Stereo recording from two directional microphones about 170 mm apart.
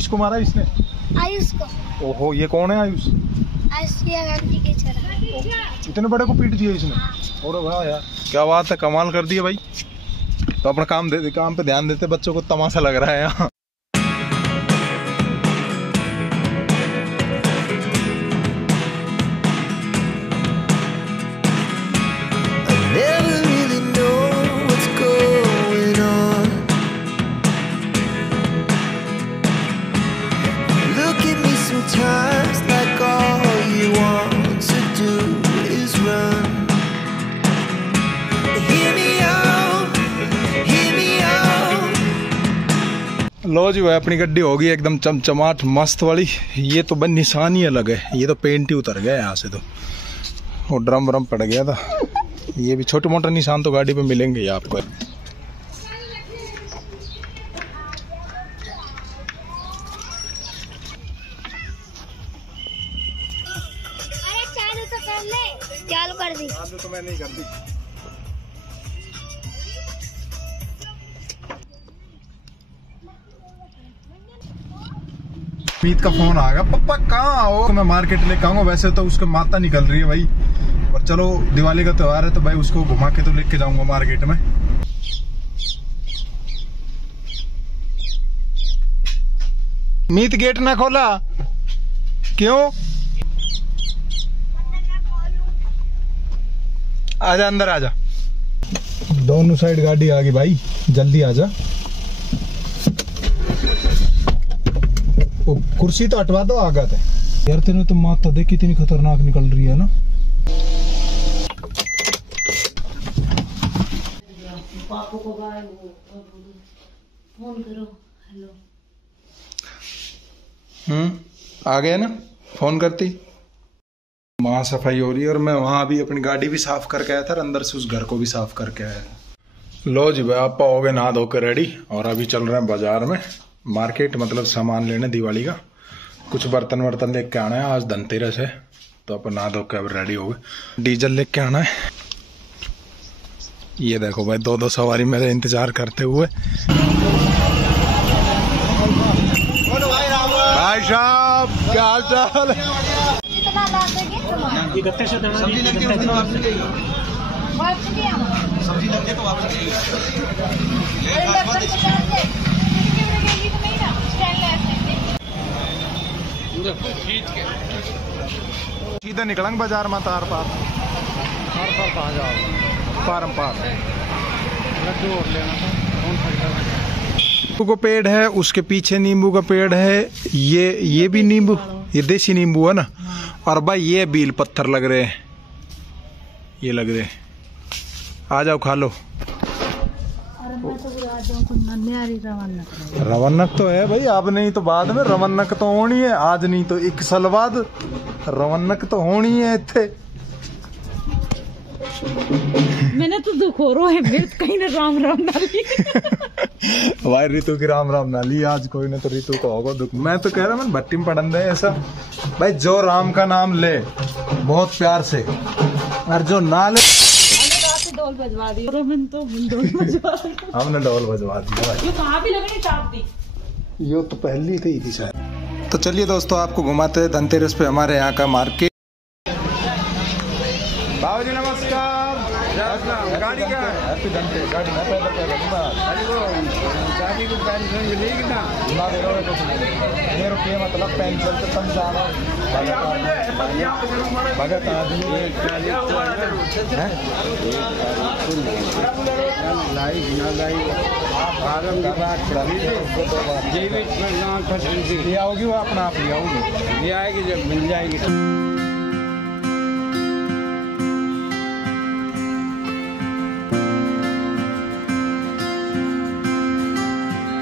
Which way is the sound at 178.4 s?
5° right (ahead or behind).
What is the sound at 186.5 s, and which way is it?
A man's voice, 5° left (ahead or behind).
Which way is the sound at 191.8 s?
15° left (ahead or behind).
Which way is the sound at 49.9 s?
25° left (ahead or behind).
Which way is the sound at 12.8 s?
10° left (ahead or behind).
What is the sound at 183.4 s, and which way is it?
A man's voice, 15° left (ahead or behind).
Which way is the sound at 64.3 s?
30° left (ahead or behind).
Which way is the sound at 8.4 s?
Centre (ahead or behind).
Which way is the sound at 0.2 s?
10° right (ahead or behind).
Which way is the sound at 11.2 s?
35° right (ahead or behind).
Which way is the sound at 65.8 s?
5° left (ahead or behind).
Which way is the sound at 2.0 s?
15° right (ahead or behind).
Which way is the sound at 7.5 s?
20° right (ahead or behind).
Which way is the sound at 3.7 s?
30° left (ahead or behind).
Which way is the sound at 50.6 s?
20° left (ahead or behind).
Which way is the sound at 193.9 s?
30° left (ahead or behind).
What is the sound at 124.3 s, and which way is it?
A man's voice, centre (ahead or behind).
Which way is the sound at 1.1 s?
30° left (ahead or behind).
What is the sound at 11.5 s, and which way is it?
Speech, 20° right (ahead or behind).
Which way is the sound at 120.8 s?
Centre (ahead or behind).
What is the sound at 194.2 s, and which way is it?
Speech, 15° left (ahead or behind).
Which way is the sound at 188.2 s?
5° left (ahead or behind).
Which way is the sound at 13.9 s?
Centre (ahead or behind).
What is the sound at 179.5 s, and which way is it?
Speech, 10° left (ahead or behind).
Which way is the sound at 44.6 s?
5° left (ahead or behind).